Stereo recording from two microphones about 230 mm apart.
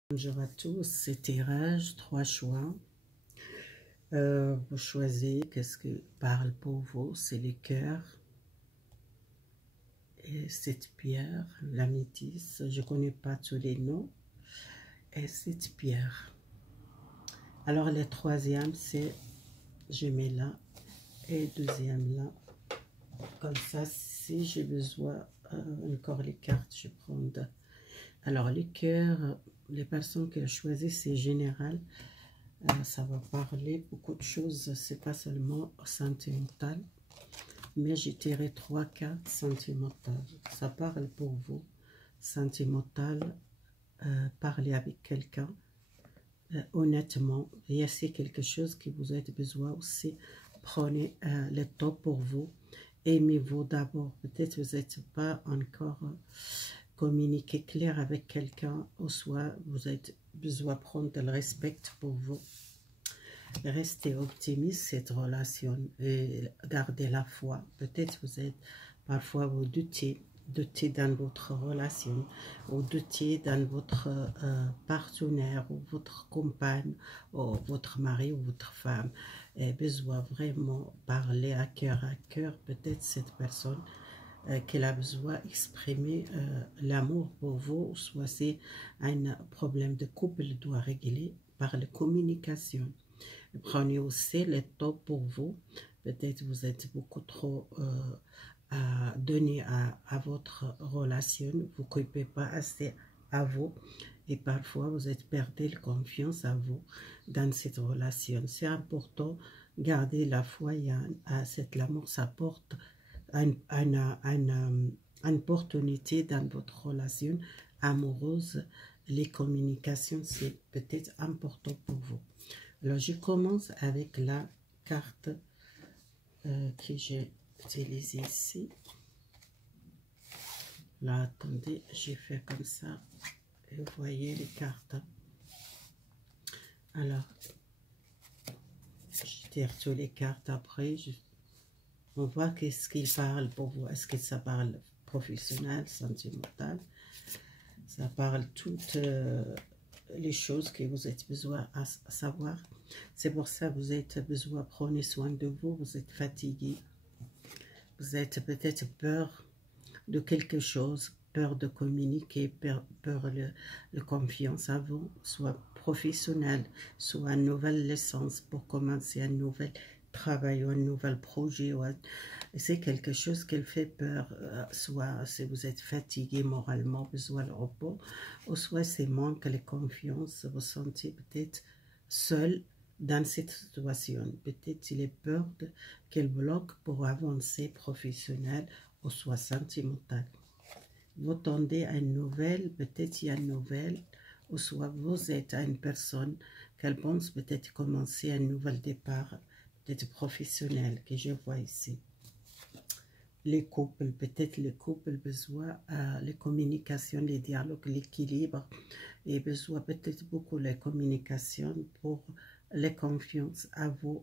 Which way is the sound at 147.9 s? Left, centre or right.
Centre.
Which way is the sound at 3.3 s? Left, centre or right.
Centre.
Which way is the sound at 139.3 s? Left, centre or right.
Centre.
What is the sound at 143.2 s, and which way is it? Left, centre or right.
Speech, right.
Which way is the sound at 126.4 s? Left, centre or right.
Right.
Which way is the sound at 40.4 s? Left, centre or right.
Right.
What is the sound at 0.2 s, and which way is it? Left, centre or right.
Speech, right.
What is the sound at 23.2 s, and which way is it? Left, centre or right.
Speech, right.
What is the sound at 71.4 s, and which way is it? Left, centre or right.
Speech, centre.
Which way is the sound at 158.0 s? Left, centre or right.
Centre.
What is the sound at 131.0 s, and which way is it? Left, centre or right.
Speech, centre.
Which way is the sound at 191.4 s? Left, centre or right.
Centre.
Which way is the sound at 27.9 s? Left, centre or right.
Right.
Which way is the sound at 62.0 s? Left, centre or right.
Right.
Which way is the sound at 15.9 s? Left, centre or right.
Centre.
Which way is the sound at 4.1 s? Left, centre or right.
Centre.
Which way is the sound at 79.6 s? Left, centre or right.
Right.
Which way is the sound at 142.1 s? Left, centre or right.
Right.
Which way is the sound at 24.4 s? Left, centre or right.
Right.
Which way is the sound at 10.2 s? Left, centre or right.
Centre.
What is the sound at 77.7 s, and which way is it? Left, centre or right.
Speech, right.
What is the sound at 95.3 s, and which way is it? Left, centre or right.
Speech, right.